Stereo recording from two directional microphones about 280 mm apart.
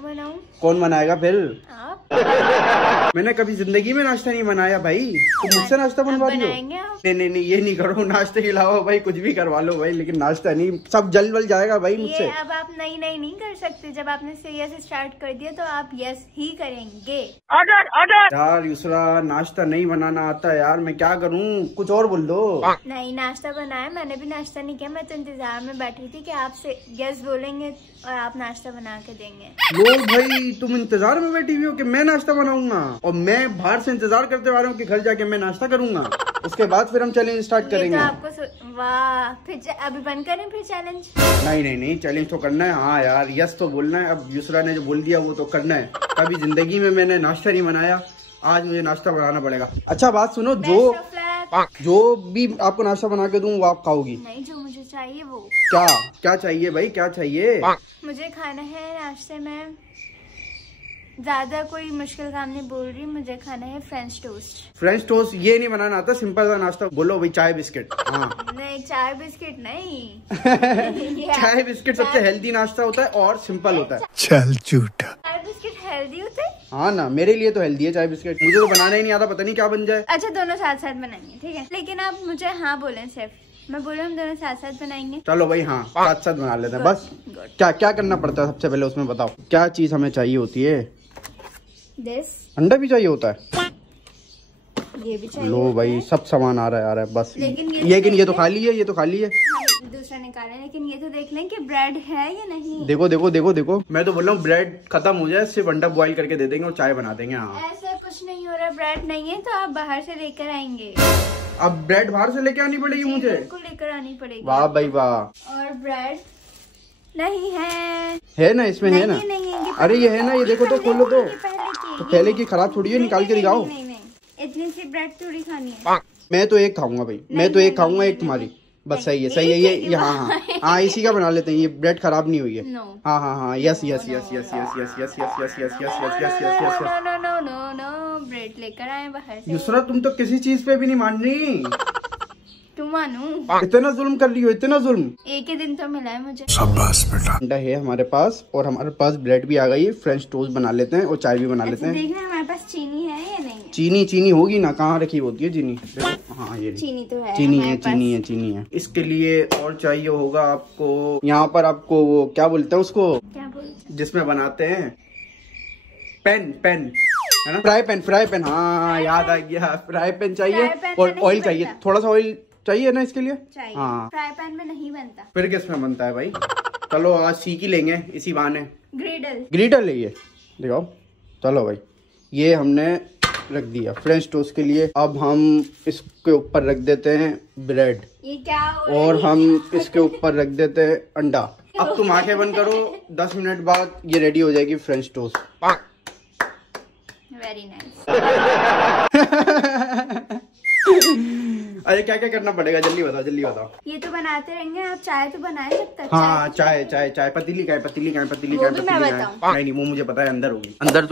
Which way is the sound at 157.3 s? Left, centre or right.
Centre.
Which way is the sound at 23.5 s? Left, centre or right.
Centre.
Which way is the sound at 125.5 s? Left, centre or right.
Centre.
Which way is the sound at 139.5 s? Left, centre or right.
Centre.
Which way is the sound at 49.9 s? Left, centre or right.
Centre.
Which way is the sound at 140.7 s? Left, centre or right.
Centre.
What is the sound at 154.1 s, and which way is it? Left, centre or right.
A man's voice, centre.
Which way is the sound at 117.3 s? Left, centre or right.
Centre.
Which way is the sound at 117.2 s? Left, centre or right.
Centre.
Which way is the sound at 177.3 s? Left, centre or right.
Centre.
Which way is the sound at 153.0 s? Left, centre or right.
Centre.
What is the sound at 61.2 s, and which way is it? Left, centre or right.
A woman's voice, centre.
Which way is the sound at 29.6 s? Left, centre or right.
Centre.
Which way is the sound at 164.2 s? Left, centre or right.
Centre.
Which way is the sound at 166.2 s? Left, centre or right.
Centre.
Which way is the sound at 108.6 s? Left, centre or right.
Centre.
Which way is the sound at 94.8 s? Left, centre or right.
Centre.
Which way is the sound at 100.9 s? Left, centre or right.
Centre.